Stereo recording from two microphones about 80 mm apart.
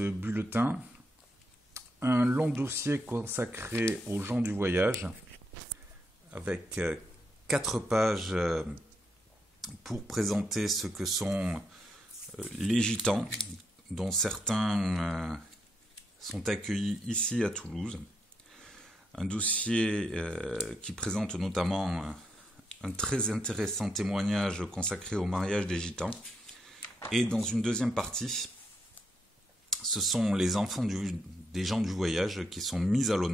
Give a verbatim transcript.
bulletin, un long dossier consacré aux gens du voyage, avec quatre pages pour présenter ce que sont les gitans, dont certains sont accueillis ici à Toulouse. Un dossier qui présente notamment un très intéressant témoignage consacré au mariage des gitans. Et dans une deuxième partie, ce sont les enfants du, des gens du voyage qui sont mis à l'honneur.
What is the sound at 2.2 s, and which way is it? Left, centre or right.
Speech, right.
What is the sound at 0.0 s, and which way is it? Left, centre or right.
Speech, right.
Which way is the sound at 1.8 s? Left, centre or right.
Right.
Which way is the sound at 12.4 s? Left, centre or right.
Centre.